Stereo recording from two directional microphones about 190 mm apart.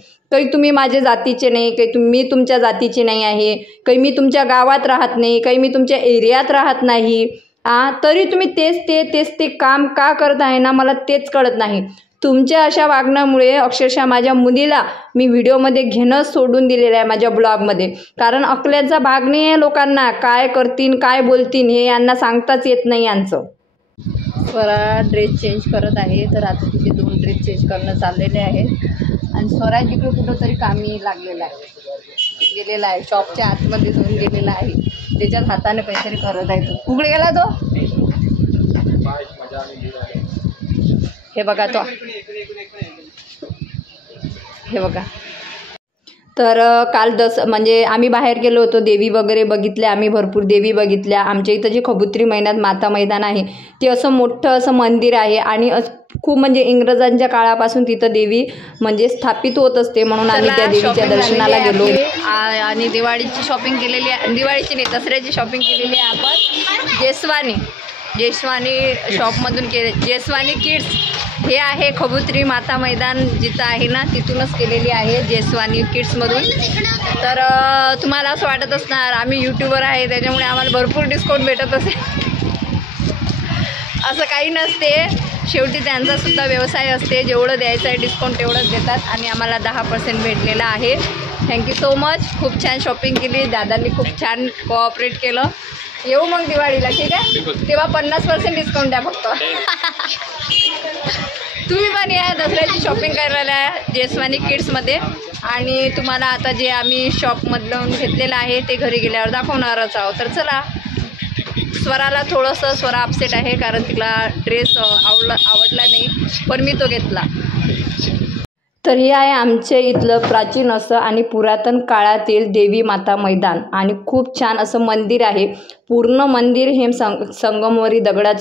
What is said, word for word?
काही तुम्ही माझ्या जातीचे नाही, काही तुम मी तुमच्या जातीचे नाही आहे, काही मी तुमच्या गावात राहत नाही, काही मी तुमच्या एरियात राहत नाही, आ तरी तुम्ही तेच ते तेच ते काम का करत आहे ना, मला तेच कळत नाही. तुमच्या अशा वागण्यामुळे अक्षरशः माझ्या मुलीला मी व्हिडिओमध्ये घेणं सोडून दिलेलं आहे माझ्या ब्लॉगमध्ये. कारण अकलेचा भाग नाही आहे लोकांना, काय करतील काय बोलतील हे यांना सांगताच येत नाही यांचं. स्वरा ड्रेस चेंज करत आहे, तर आता तिथे दोन ड्रेस चेंज करणं चाललेले आहेत आणि स्वरा जिकडे कुठंतरी कामी लागलेला आहे, गेलेला आहे शॉपच्या आतमध्ये जाऊन गेलेला आहे, त्याच्यात हाताने काहीतरी करत आहे. तो कुठे गेला तो? हे बघा तो, हे बघा. तर काल दस म्हणजे आम्ही बाहेर गेलो होतो, देवी वगैरे बघितल्या आम्ही, भरपूर देवी बघितल्या. आमच्या इथं जे खबुत्री महिन्यात माता मैदान आहे ते असं मोठं असं मंदिर आहे आणि खूप म्हणजे इंग्रजांच्या काळापासून तिथं देवी म्हणजे स्थापित होत असते, म्हणून आम्ही त्या देवीच्या दर्शनाला गेलो आणि दिवाळीची शॉपिंग केलेली आहे. दिवाळीची नाही, दसऱ्याची शॉपिंग केलेली आहे आपण जेसवानी जेसवानी शॉपमधून केले. जेसवानी किड्स हे आहे खबुत्री माता मैदान जिथं आहे ना, तिथूनच केलेली आहे जेसवानी किड्समधून. तर तुम्हाला असं वाटत असणार आम्ही यूट्यूबर आहे त्याच्यामुळे आम्हाला भरपूर डिस्काउंट भेटत असेल, असं काही नसते. शेवटी त्यांचासुद्धा व्यवसाय असते, जेवढं द्यायचं आहे डिस्काउंट तेवढंच देतात आणि आम्हाला दहा पर्सेंट भेटलेला आहे. Thank you so much. खूप छान शॉपिंग केली, दादांनी खूप छान कोऑपरेट केलं. येऊ मग दिवाळीला, ठीक आहे? तेव्हा पन्नास पर्सेंट डिस्काउंट द्या फक्त. तुम्ही पण या दसऱ्याची शॉपिंग करायला जेसवानी किड्समध्ये. आणि तुम्हाला आता जे आम्ही शॉपमधून घेतलेलं आहे ते घरी गेल्यावर दाखवणारच आहोत. तर चला. स्वराला थोडंसं स्वरा अपसेट आहे कारण तिला ड्रेस आवडला आवडला नाही, पण मी तो घेतला. तर हे आहे आमच्या इथलं प्राचीन असं आणि पुरातन काळातील देवी माता मैदान आणि खूप छान असं मंदिर आहे. पूर्ण मंदिर हे संग संगमवरी दगडाचं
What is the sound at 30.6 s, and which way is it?
A man's voice, 15° right (ahead or behind).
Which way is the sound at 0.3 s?
5° right (ahead or behind).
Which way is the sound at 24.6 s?
10° right (ahead or behind).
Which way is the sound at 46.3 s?
5° left (ahead or behind).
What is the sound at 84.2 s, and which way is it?
Speech, centre (ahead or behind).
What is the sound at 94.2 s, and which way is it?
A man's voice, 5° left (ahead or behind).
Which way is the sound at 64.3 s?
5° right (ahead or behind).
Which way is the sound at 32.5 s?
15° right (ahead or behind).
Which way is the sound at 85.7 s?
Centre (ahead or behind).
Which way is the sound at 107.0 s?
5° right (ahead or behind).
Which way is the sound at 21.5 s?
Centre (ahead or behind).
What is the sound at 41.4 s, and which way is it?
A man's voice, 10° right (ahead or behind).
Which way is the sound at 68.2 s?
10° right (ahead or behind).